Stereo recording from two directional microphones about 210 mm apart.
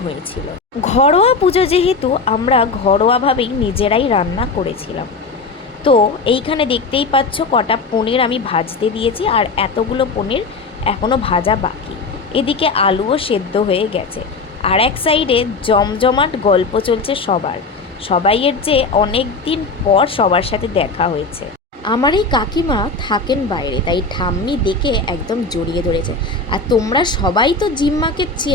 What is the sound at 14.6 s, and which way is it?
Speech, 25° left (ahead or behind).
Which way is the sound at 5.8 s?
25° left (ahead or behind).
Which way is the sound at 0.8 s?
30° left (ahead or behind).